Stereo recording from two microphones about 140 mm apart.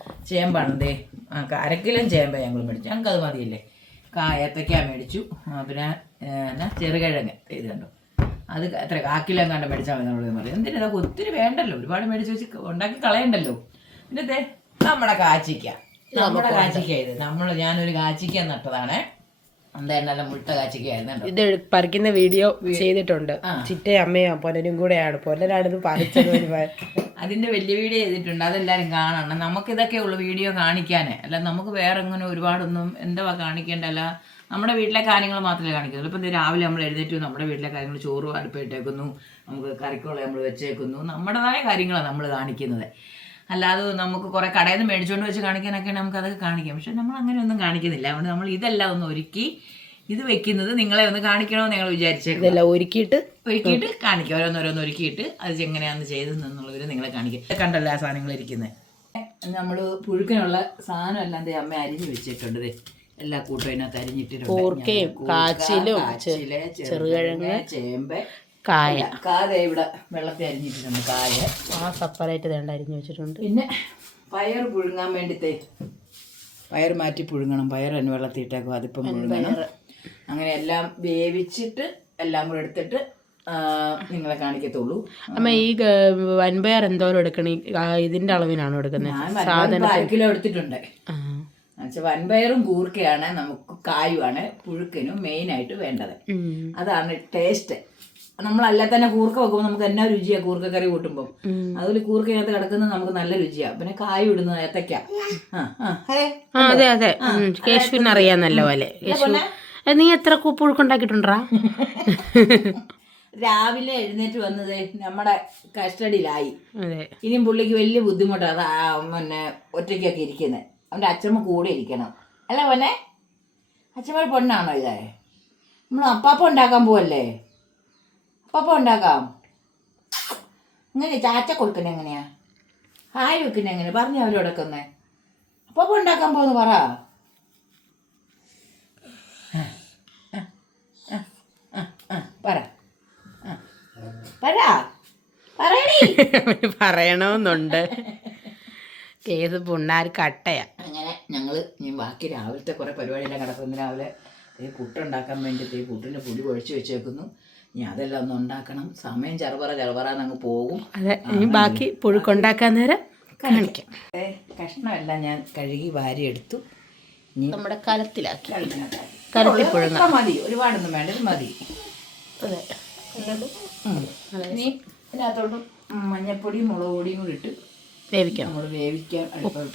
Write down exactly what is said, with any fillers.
ചേമ്പാണ് ദേ അരക്കിലും ചേമ്പ ഞങ്ങൾ മേടിച്ചു, ഞങ്ങൾക്ക് അത് മതിയില്ലേ. കാ ഏത്തക്ക മേടിച്ചു, പിന്നെ എന്നാ ചെറുകിഴങ്ങ് ഇത് കണ്ടോ, അത് എത്ര കാക്കിലും കണ്ട് മേടിച്ചാൽ മതി നമ്മൾ പറയും. എന്തിനാ ഇതൊക്കെ ഒത്തിരി വേണ്ടല്ലോ, ഒരുപാട് മേടിച്ച് വെച്ച് ഉണ്ടാക്കി കളയണ്ടല്ലോ. പിന്നെ ദേ നമ്മുടെ കാച്ചിക്ക, നമ്മുടെ കാച്ചിക്ക ഇത് നമ്മൾ ഞാനൊരു കാച്ചിക്ക നട്ടതാണ്. എന്തായാലും മുട്ട കാച്ചിക്കായിരുന്നു. ഇത് പറിക്കുന്ന വീഡിയോ ചെയ്തിട്ടുണ്ട്. ചിറ്റയും അമ്മയും പൊന്നനും കൂടെയാണ്, പൊന്നനാണിത് പറിച്ചത്. അതിന്റെ വലിയ വീഡിയോ ചെയ്തിട്ടുണ്ട്, അതെല്ലാവരും കാണണം. നമുക്കിതൊക്കെ ഉള്ളു വീഡിയോ കാണിക്കാനേ, അല്ല നമുക്ക് വേറെ ഇങ്ങനെ ഒരുപാടൊന്നും എന്താ കാണിക്കേണ്ടല്ല. നമ്മുടെ വീട്ടിലെ കാര്യങ്ങൾ മാത്രമേ കാണിക്കുള്ളൂ. ഇപ്പം രാവിലെ നമ്മൾ എഴുന്നേറ്റു, നമ്മുടെ വീട്ടിലെ കാര്യങ്ങൾ, ചോറ് അടുപ്പിട്ടേക്കുന്നു, നമുക്ക് കറിക്കുള്ള നമ്മൾ വെച്ചേക്കുന്നു, നമ്മുടേതായ കാര്യങ്ങളാണ് നമ്മൾ കാണിക്കുന്നത്. അല്ലാതെ നമുക്ക് കുറേ കടയിൽ നിന്ന് മേടിച്ചുകൊണ്ട് വെച്ച് കാണിക്കാനൊക്കെ നമുക്കതൊക്കെ കാണിക്കാം. പക്ഷെ നമ്മൾ അങ്ങനെയൊന്നും കാണിക്കുന്നില്ല. അതുകൊണ്ട് നമ്മൾ ഇതെല്ലാം ഒന്ന് ഒരുക്കി ഇത് വെക്കുന്നത് നിങ്ങളെ ഒന്ന് കാണിക്കണമെന്ന് ഞങ്ങൾ വിചാരിച്ചേക്കും. ഇതെല്ലാം ഒരുക്കിയിട്ട് ഒരുക്കിയിട്ട് കാണിക്കാം, ഓരോന്നോരോന്ന് ഒരുക്കിയിട്ട് അത് എങ്ങനെയാണെന്ന് ചെയ്തെന്നുള്ളവർ നിങ്ങളെ കാണിക്കും. കണ്ടല്ലോ ആ സാധനങ്ങൾ ഇരിക്കുന്നത്. നമ്മൾ പുഴുക്കിനുള്ള സാധനം എല്ലാം ദേ അമ്മ അരിഞ്ഞ് വെച്ചിട്ടുണ്ട്. എല്ലാ കൂട്ടും അതിനകത്ത് അരിഞ്ഞിട്ടിട്ടുണ്ട്. കാച്ചിലും ചെറുകിഴങ്ങ് ചേമ്പ് കായ കായ ഇവിടെ വെള്ളത്തിൽ അരിഞ്ഞിട്ടുണ്ട്. കായ ആ സെപ്പറേറ്റ് വേണ്ട അരിഞ്ഞ് വെച്ചിട്ടുണ്ട്. പിന്നെ പയർ പുഴുങ്ങാൻ വേണ്ടിത്തെ പയർ മാറ്റി പുഴുങ്ങണം. പയർ തന്നെ വെള്ളത്തിൽ ഇട്ടേക്കും, അതിപ്പം പുഴുങ്ങണം. അങ്ങനെ എല്ലാം വേവിച്ചിട്ട് എല്ലാം കൂടെ എടുത്തിട്ട് നിങ്ങളെ കാണിക്കത്തുള്ളൂ. അമ്മ ഈ വൻപയർ എന്തോരം എടുക്കണേ, ഇതിന്റെ അളവിനാണോ എടുക്കുന്നത്? അര കിലോ എടുത്തിട്ടുണ്ട്. എന്നുവെച്ചാൽ വൻപയറും കൂർക്കയാണ് നമുക്ക് കായുമാണ് പുഴുക്കിനും മെയിനായിട്ട് വേണ്ടത്. അതാണ് ടേസ്റ്റ്. നമ്മളല്ല തന്നെ കൂർക്ക വെക്കുമ്പോൾ നമുക്ക് എന്നാ രുചിയാണ് കൂർക്ക കറി കൂട്ടുമ്പോൾ. അതുപോലെ കൂർക്കകത്ത് കിടക്കുന്നത് നമുക്ക് നല്ല രുചിയാണ്. പിന്നെ കായ ഇടുന്നത് ഏത്തക്ക. അതെ അതെ കേശുവിന് അറിയാൻ നല്ല പോലെ. നീ എത്ര പുഴുക്കുണ്ടാക്കിയിട്ടുണ്ടാ? രാവിലെ എഴുന്നേറ്റ് വന്നത് നമ്മുടെ കസ്റ്റഡിയിലായി. ഇനിയും പുള്ളിക്ക് വലിയ ബുദ്ധിമുട്ടാണ് പിന്നെ ഒറ്റയ്ക്കൊക്കെ ഇരിക്കുന്നത്. അവൻ്റെ അച്ഛമ്മ കൂടെ ഇരിക്കണം. അല്ല പൊന്നെ, അച്ഛമ്മ പൊണ്ണാണോ ഇതേ? നമ്മൾ അപ്പാപ്പം ഉണ്ടാക്കാൻ പോവല്ലേ? അപ്പാപ്പം ഉണ്ടാക്കാം. ഇങ്ങനെ ചാച്ച കൊടുക്കുന്നത് എങ്ങനെയാ? ഹായ് വെക്കുന്നത് എങ്ങനെ? പറഞ്ഞു അവരോടൊക്കെ ഒന്ന്. അപ്പാപ്പം ഉണ്ടാക്കാൻ പോകുന്നു പറ. പറ പറയണമെന്നുണ്ട്. കേസ് പുണ്ണാർ കട്ടയാ. അങ്ങനെ ഞങ്ങൾ ഇനി ബാക്കി രാവിലത്തെ കുറേ പരിപാടിയെല്ലാം കിടക്കുന്നു. രാവിലെ പുട്ടുണ്ടാക്കാൻ വേണ്ടിയിട്ട് പുട്ടിൻ്റെ പൊടി ഒഴിച്ച് വെച്ചേക്കുന്നു. ഇനി അതെല്ലാം ഒന്ന് ഉണ്ടാക്കണം. സമയം ചെറുപറ ചെറുപറാന്ന് അങ്ങ് പോകും. അതെ, ഇനി ബാക്കി പുഴുക്കുണ്ടാക്കാൻ നേരം കാണിക്കാം. കഷ്ണമെല്ലാം ഞാൻ കഴുകി വാരി എടുത്തു. ഇനി നമ്മുടെ കലത്തിലാക്കി കലത്തിൽ പുഴുങ്ങ മതി, ഒരുപാടൊന്നും വേണ്ട, ഇത് മതി. അതെ, ഇനി ഇതിനകത്തോട്ട് മഞ്ഞപ്പൊടിയും മുളക് പൊടിയും കൂടി ഇട്ട് വേവിക്കാം. നമ്മൾ വേവിക്കാം.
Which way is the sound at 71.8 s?
10° right (ahead or behind).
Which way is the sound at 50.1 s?
15° left (ahead or behind).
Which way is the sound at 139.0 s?
45° left (ahead or behind).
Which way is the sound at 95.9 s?
10° left (ahead or behind).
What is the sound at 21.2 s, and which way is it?
Speech, 5° left (ahead or behind).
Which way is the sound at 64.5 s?
Centre (ahead or behind).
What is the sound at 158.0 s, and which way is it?
Speech, 20° left (ahead or behind).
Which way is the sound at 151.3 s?
25° left (ahead or behind).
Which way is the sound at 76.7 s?
90° left.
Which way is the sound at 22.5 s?
5° left (ahead or behind).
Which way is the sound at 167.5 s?
5° right (ahead or behind).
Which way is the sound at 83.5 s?
10° left (ahead or behind).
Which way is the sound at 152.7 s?
15° left (ahead or behind).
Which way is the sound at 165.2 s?
90° left.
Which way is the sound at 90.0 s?
10° left (ahead or behind).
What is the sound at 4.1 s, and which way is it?
Speech, 20° left (ahead or behind).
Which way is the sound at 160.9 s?
10° left (ahead or behind).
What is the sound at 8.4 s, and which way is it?
Speech, 10° left (ahead or behind).